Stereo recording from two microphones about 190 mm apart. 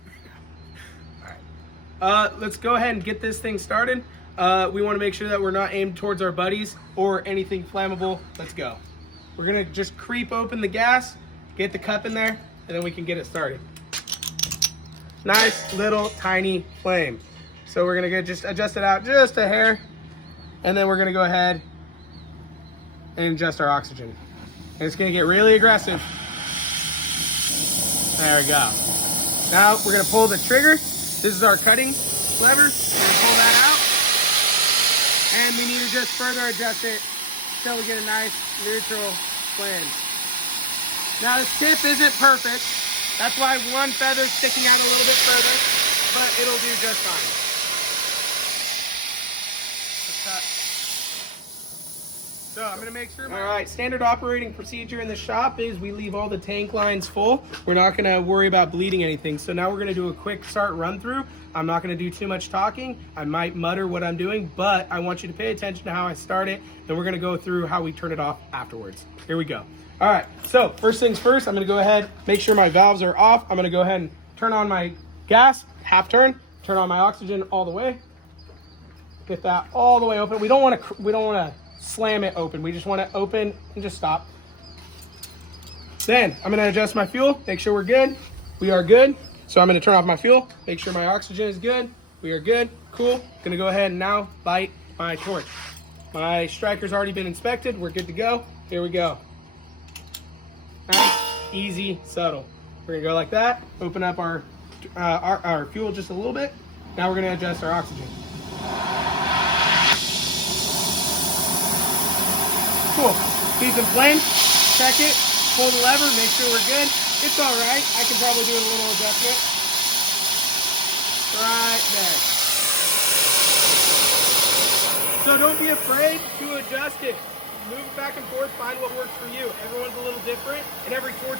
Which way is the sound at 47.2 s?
45° right (ahead or behind).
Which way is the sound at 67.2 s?
10° right (ahead or behind).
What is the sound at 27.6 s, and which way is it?
Vehicle, 45° right (ahead or behind).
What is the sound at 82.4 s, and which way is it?
Speech, 10° right (ahead or behind).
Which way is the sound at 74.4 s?
15° right (ahead or behind).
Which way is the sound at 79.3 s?
25° right (ahead or behind).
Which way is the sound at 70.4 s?
15° right (ahead or behind).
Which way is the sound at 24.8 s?
30° left (ahead or behind).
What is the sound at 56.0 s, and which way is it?
Speech, 45° right (ahead or behind).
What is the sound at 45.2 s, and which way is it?
Speech, 45° right (ahead or behind).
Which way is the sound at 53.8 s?
50° right (ahead or behind).